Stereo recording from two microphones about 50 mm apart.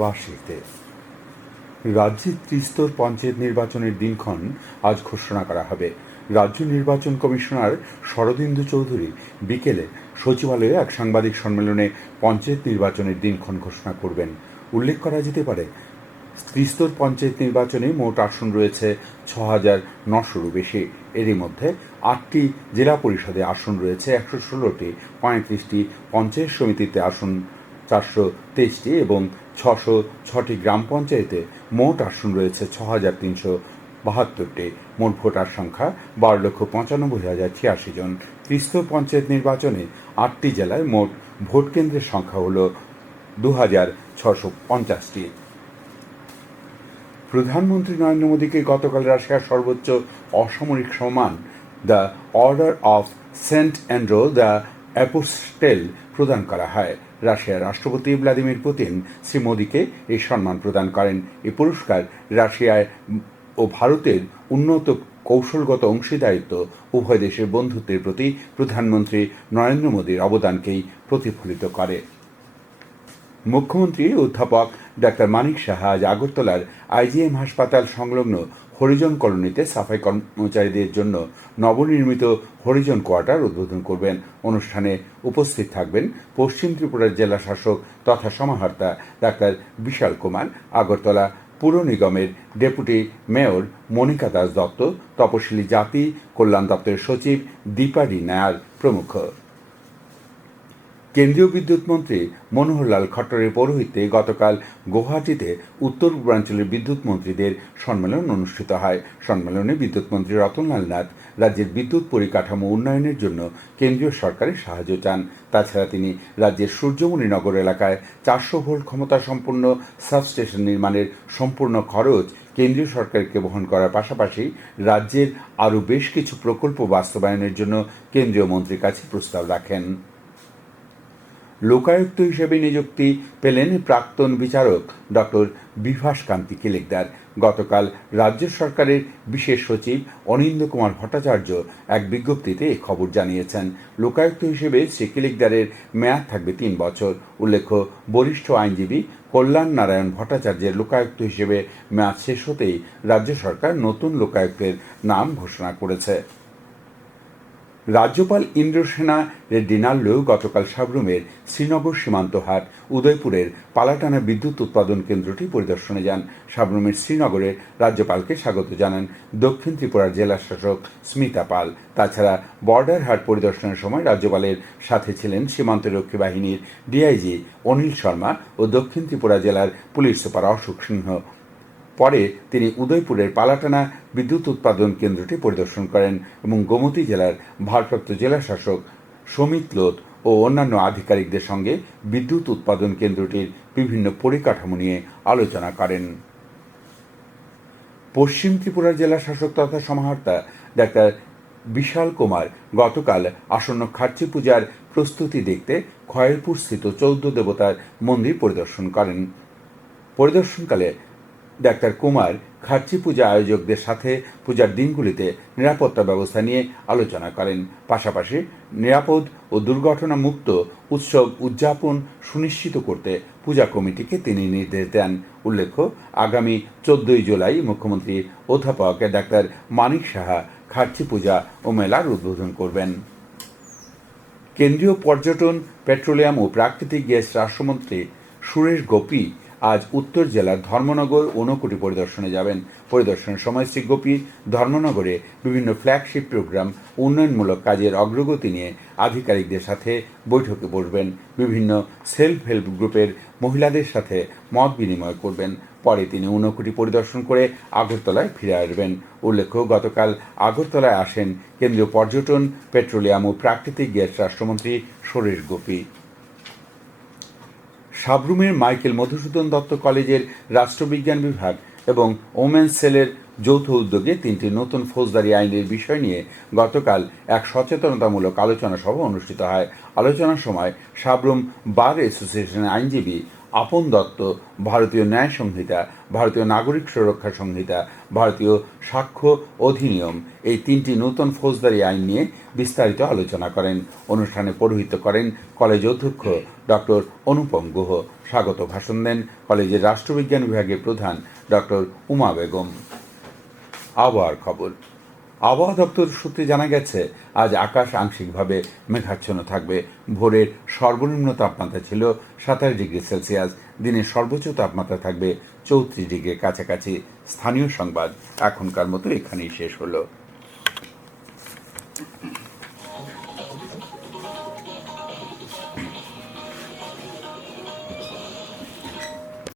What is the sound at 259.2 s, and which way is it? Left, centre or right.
Speech, left.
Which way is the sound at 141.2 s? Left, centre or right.
Left.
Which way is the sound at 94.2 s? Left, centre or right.
Left.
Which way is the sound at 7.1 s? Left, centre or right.
Left.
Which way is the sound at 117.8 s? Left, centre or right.
Left.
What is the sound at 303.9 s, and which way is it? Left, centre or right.
Speech, left.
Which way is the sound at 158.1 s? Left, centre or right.
Left.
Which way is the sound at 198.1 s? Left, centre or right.
Left.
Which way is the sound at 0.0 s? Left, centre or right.
Left.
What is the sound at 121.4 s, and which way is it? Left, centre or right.
Speech, left.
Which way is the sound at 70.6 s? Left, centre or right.
Left.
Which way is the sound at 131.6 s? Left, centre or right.
Left.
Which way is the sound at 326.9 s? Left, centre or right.
Right.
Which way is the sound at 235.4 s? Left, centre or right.
Left.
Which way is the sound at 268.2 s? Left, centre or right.
Left.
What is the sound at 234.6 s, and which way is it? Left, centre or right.
Speech, left.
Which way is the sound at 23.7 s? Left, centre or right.
Left.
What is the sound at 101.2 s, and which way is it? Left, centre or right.
Speech, left.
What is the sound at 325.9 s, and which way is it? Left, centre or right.
Music, right.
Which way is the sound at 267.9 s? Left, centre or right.
Left.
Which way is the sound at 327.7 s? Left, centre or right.
Right.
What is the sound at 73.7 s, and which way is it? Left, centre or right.
Speech, left.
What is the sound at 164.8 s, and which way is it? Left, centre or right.
Speech, left.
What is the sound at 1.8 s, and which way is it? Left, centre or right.
Speech, left.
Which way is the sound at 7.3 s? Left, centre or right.
Left.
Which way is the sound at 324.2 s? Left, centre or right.
Right.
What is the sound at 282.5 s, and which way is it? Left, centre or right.
Speech, left.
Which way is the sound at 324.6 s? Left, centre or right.
Right.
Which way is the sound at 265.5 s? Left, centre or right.
Left.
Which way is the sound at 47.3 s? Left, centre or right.
Left.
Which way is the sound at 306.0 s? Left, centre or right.
Left.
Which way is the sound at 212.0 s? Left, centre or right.
Left.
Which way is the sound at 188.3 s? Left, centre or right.
Left.